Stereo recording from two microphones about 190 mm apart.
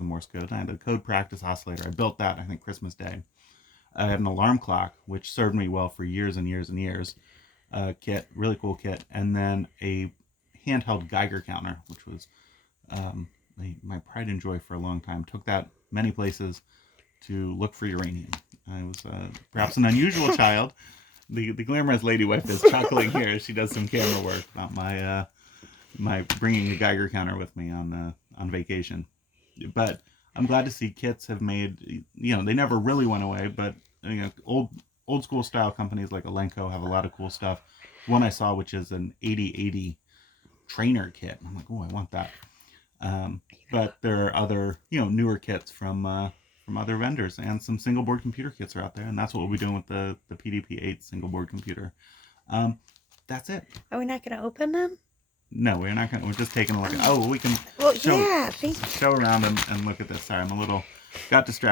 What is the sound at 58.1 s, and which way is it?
Speech, 10° right (ahead or behind).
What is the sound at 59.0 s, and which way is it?
Speech, 50° left (ahead or behind).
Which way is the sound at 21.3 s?
50° left (ahead or behind).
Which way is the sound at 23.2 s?
50° left (ahead or behind).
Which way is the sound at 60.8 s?
5° right (ahead or behind).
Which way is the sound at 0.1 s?
50° left (ahead or behind).